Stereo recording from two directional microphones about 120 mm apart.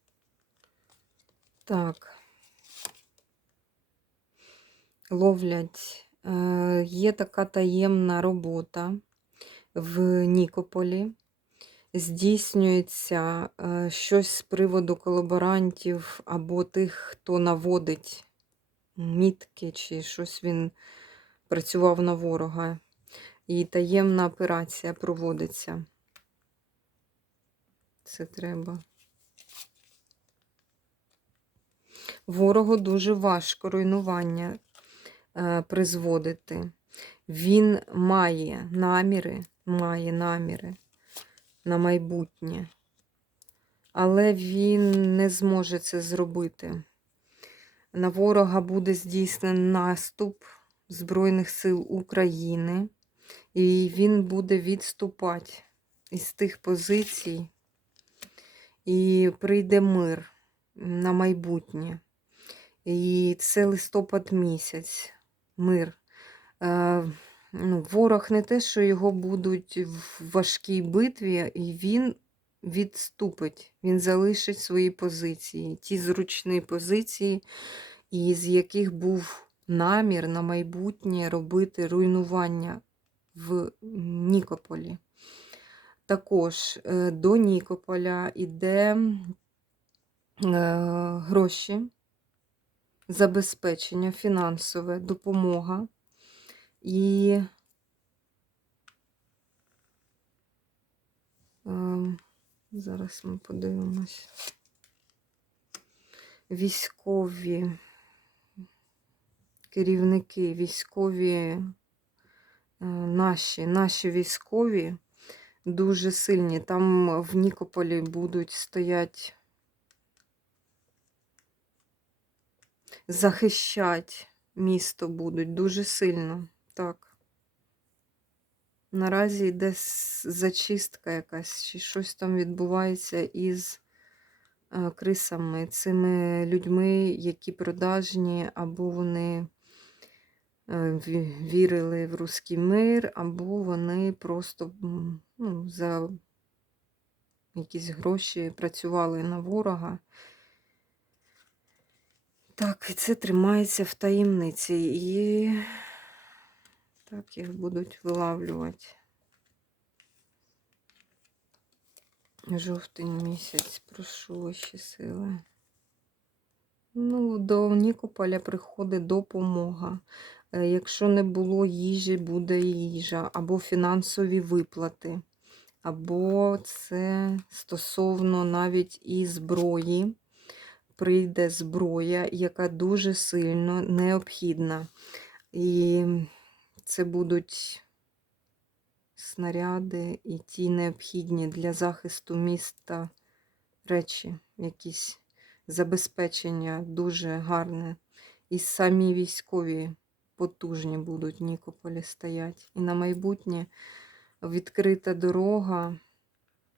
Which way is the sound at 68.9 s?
35° right (ahead or behind).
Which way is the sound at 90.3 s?
45° right (ahead or behind).